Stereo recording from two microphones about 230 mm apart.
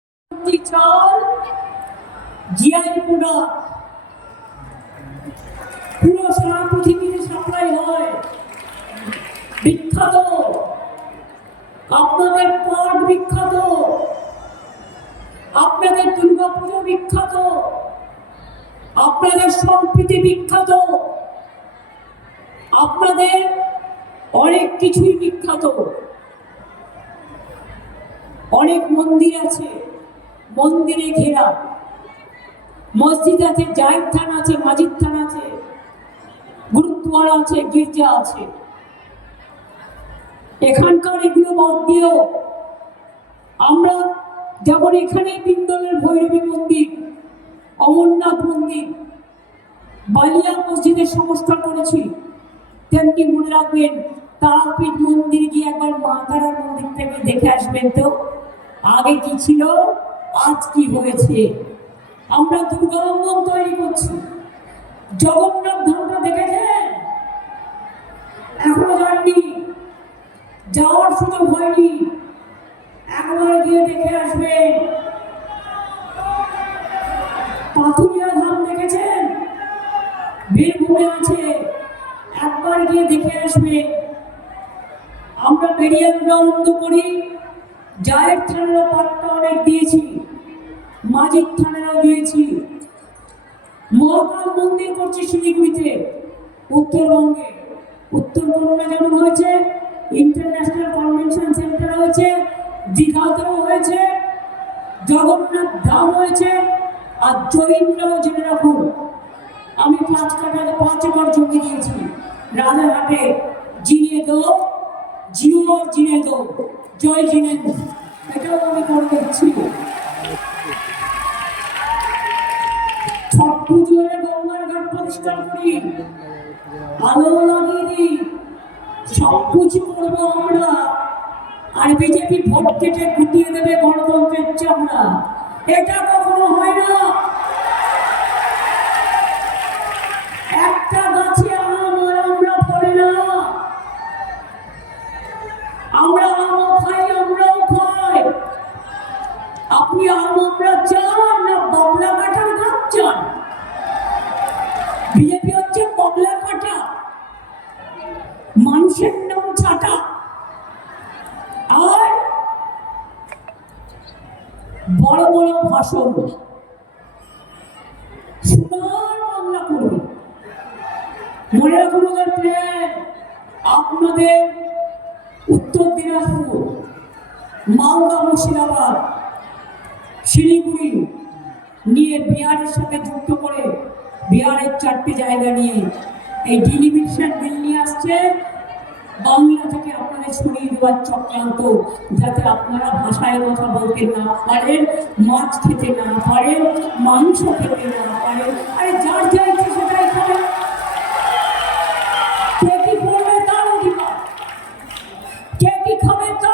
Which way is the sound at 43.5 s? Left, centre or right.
Right.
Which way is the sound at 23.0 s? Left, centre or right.
Right.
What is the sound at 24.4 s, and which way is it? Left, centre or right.
Speech, right.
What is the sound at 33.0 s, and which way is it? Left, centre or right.
Speech, right.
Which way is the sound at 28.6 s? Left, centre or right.
Right.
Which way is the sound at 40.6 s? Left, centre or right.
Right.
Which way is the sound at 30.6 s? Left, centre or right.
Right.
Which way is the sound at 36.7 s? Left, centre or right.
Right.